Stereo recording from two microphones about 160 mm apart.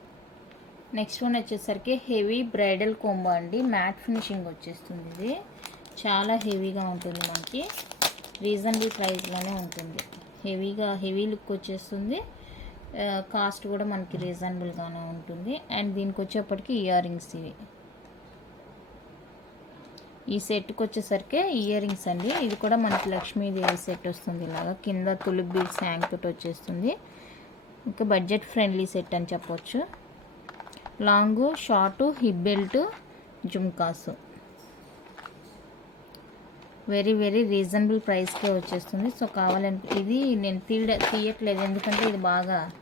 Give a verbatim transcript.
Next one వచ్చేసరికి heavy bridal combo అండి. Matte finishing వచ్చేస్తుంది. ఇది చాలా హెవీగా ఉంటుంది, మనకి రీజనబుల్ ప్రైస్లోనే ఉంటుంది. హెవీగా హెవీ లుక్ వచ్చేస్తుంది. కాస్ట్ కూడా మనకి రీజనబుల్గానే ఉంటుంది. అండ్ దీనికి వచ్చేప్పటికి ఇయర్ రింగ్స్ ఇవి. ఈ సెట్కి వచ్చేసరికి ఇయర్ రింగ్స్ అండి. ఇది కూడా మనకి లక్ష్మీదేవి సెట్ వస్తుంది. ఇలాగా కింద తులిప్ బీడ్స్ హ్యాంగ్ తోటి వచ్చేస్తుంది. ఇంకా బడ్జెట్ ఫ్రెండ్లీ సెట్ అని చెప్పొచ్చు. Long, short, hip belt, jhumkas very very reasonable ప్రైస్కే వచ్చేస్తుంది. సో కావాలంటే ఇది నేను తీయ తీయట్లేదు ఎందుకంటే ఇది బాగా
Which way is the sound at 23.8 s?
55° left (ahead or behind).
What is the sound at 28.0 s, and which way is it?
A woman's voice, 55° left (ahead or behind).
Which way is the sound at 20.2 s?
40° left (ahead or behind).